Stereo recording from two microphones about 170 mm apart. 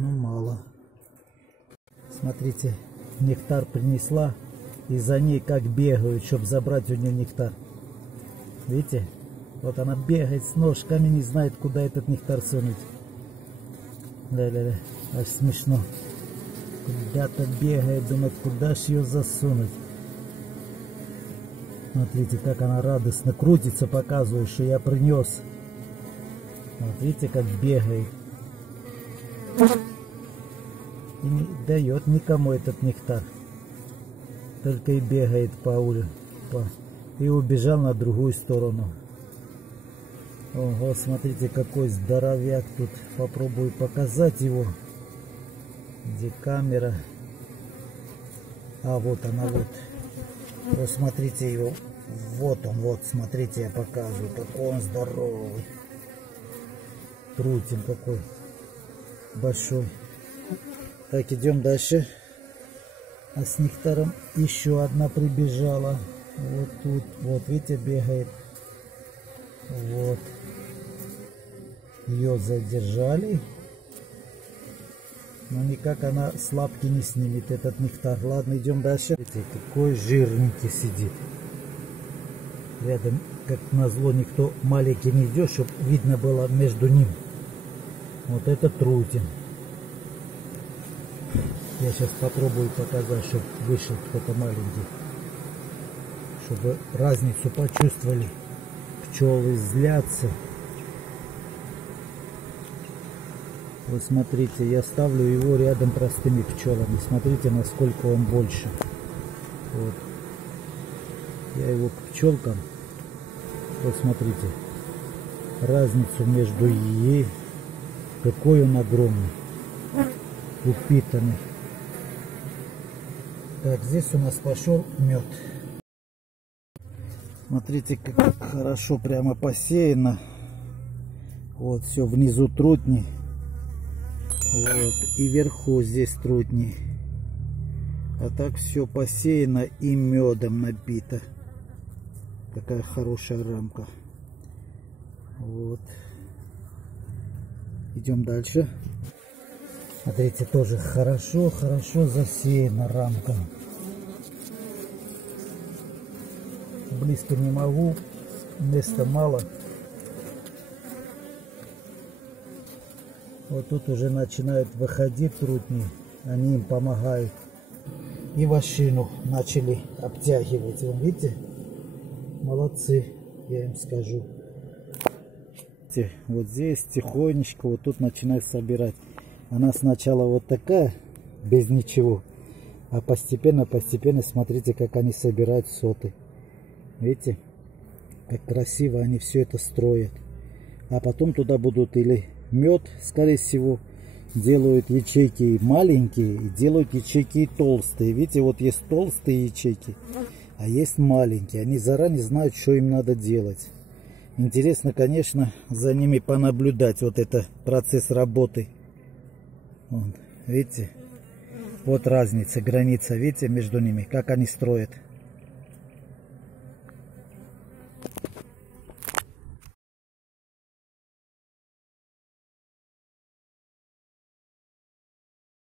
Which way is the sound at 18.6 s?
15° right (ahead or behind).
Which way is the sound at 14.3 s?
10° right (ahead or behind).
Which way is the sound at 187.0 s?
30° right (ahead or behind).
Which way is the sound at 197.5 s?
15° right (ahead or behind).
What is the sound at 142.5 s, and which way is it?
Speech, 25° left (ahead or behind).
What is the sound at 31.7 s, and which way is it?
Speech, 10° right (ahead or behind).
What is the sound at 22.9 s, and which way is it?
Speech, 15° right (ahead or behind).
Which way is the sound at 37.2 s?
15° right (ahead or behind).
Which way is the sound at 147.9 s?
25° left (ahead or behind).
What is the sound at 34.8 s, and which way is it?
Speech, 15° right (ahead or behind).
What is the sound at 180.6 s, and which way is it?
Speech, 25° right (ahead or behind).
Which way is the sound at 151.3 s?
Centre (ahead or behind).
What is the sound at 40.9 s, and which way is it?
Speech, 15° right (ahead or behind).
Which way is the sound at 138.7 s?
20° left (ahead or behind).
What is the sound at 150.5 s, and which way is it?
Speech, 15° right (ahead or behind).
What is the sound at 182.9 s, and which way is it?
Speech, 35° right (ahead or behind).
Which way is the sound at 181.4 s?
10° right (ahead or behind).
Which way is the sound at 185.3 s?
30° right (ahead or behind).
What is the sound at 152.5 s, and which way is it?
Speech, 20° right (ahead or behind).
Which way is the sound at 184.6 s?
10° right (ahead or behind).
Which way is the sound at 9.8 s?
5° right (ahead or behind).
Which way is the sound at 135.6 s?
10° left (ahead or behind).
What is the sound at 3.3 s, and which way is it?
Speech, 10° right (ahead or behind).